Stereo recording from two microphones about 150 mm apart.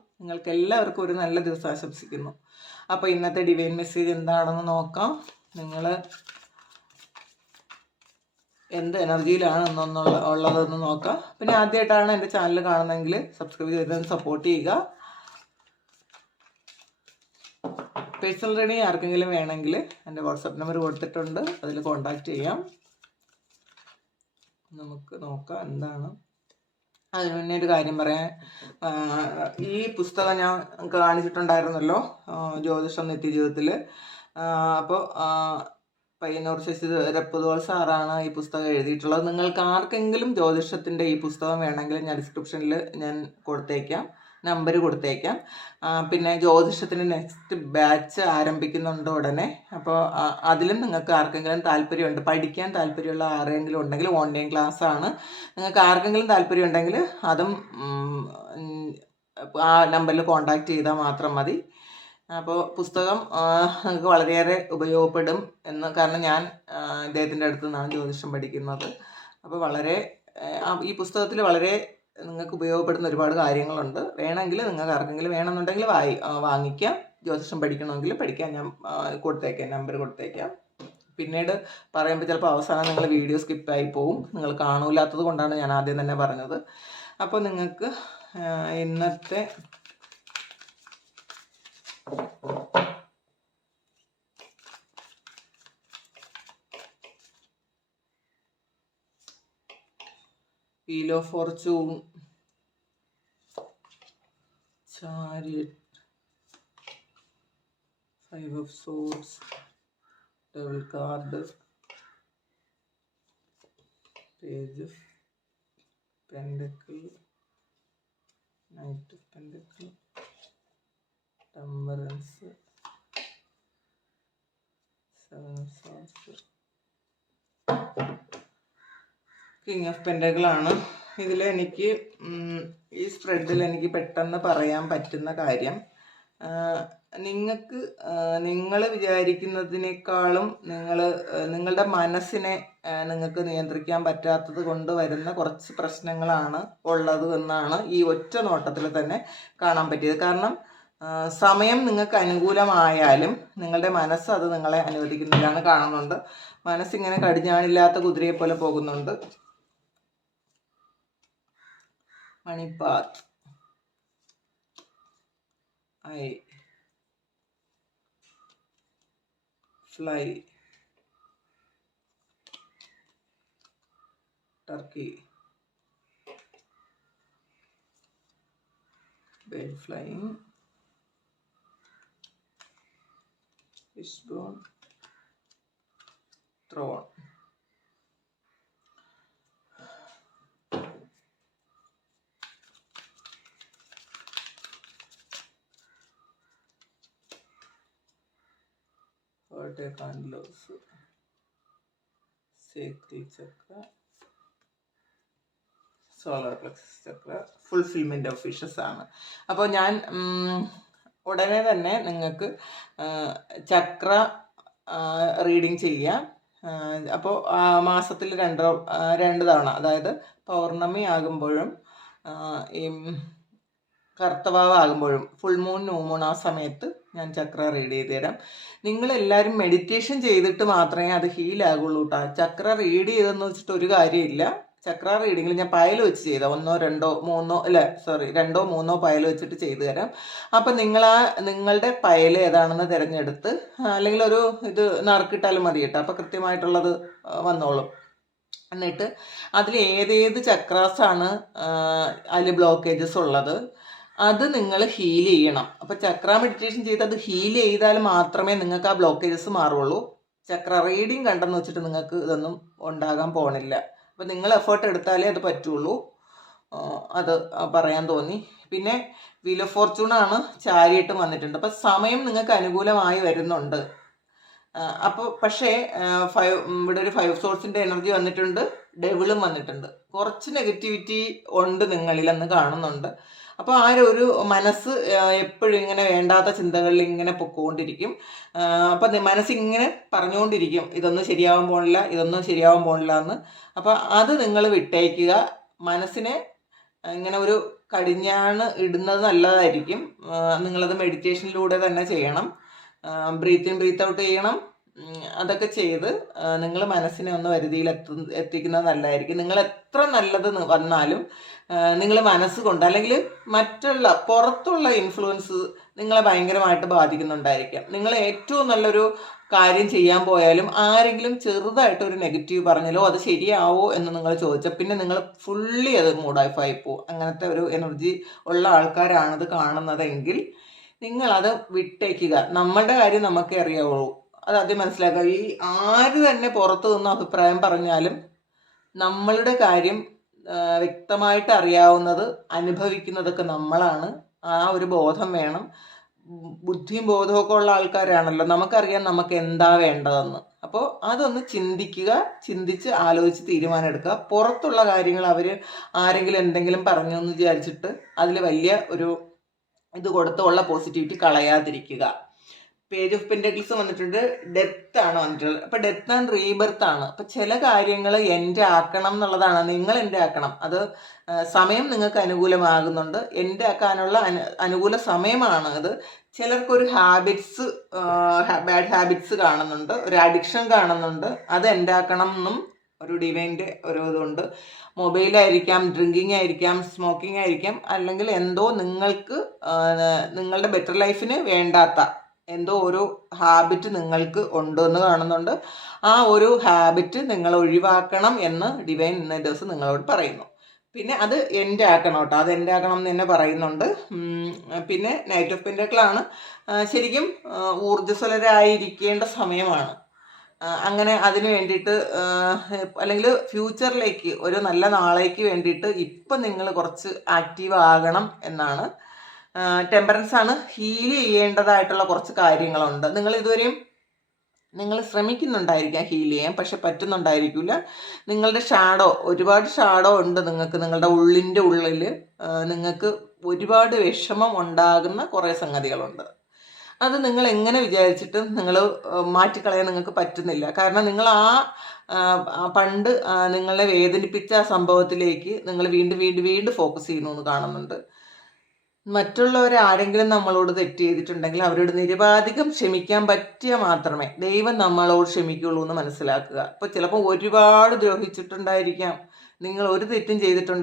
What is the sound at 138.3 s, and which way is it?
Speech, 30° left (ahead or behind).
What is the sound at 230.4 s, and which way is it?
Speech, 25° left (ahead or behind).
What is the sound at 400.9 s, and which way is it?
Speech, 40° left (ahead or behind).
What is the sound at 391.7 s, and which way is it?
Speech, 35° left (ahead or behind).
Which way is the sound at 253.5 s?
30° left (ahead or behind).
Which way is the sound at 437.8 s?
30° left (ahead or behind).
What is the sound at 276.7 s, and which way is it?
Speech, 35° left (ahead or behind).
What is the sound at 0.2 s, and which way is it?
Speech, 30° left (ahead or behind).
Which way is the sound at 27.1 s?
30° left (ahead or behind).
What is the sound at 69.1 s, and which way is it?
A man's voice, 25° left (ahead or behind).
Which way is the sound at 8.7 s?
35° left (ahead or behind).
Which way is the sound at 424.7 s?
30° left (ahead or behind).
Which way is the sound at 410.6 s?
25° left (ahead or behind).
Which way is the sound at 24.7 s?
40° left (ahead or behind).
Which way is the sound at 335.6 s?
50° left (ahead or behind).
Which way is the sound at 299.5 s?
35° left (ahead or behind).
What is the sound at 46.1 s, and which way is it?
Speech, 30° left (ahead or behind).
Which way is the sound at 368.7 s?
25° left (ahead or behind).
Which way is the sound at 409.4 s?
50° left (ahead or behind).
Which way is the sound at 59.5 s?
25° left (ahead or behind).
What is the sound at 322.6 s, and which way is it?
Speech, 35° left (ahead or behind).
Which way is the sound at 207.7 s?
25° left (ahead or behind).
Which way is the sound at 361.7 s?
45° left (ahead or behind).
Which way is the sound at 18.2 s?
30° left (ahead or behind).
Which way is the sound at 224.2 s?
30° left (ahead or behind).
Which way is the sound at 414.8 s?
20° left (ahead or behind).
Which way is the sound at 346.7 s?
30° left (ahead or behind).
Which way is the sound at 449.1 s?
30° left (ahead or behind).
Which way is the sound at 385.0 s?
30° left (ahead or behind).